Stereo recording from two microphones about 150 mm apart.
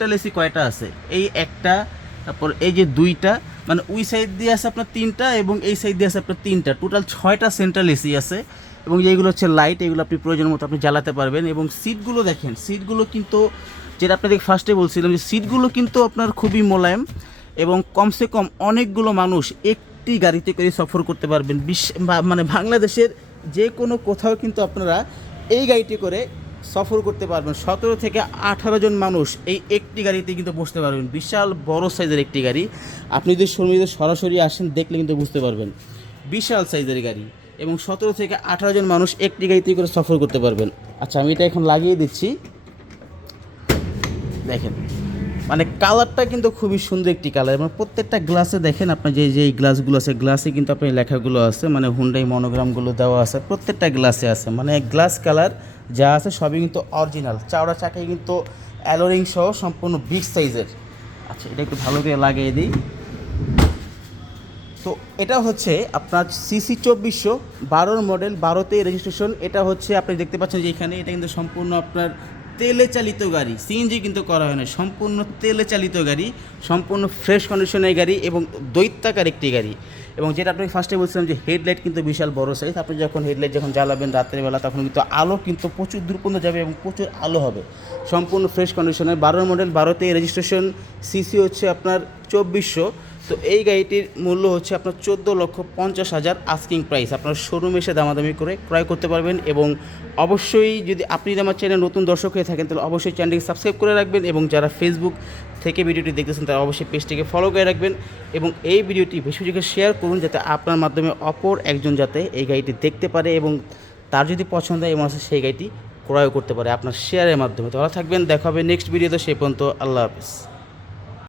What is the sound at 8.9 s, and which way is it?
Speech, 25° right (ahead or behind).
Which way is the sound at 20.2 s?
20° left (ahead or behind).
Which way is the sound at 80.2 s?
15° right (ahead or behind).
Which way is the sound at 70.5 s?
45° left (ahead or behind).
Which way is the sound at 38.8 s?
20° left (ahead or behind).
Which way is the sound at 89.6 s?
15° right (ahead or behind).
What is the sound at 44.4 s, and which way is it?
Speech, 20° right (ahead or behind).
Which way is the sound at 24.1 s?
20° right (ahead or behind).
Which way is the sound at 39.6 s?
35° right (ahead or behind).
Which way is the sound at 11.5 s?
20° left (ahead or behind).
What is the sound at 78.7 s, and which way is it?
A man's voice, 10° left (ahead or behind).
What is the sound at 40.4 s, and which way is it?
Speech, 45° right (ahead or behind).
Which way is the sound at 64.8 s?
25° right (ahead or behind).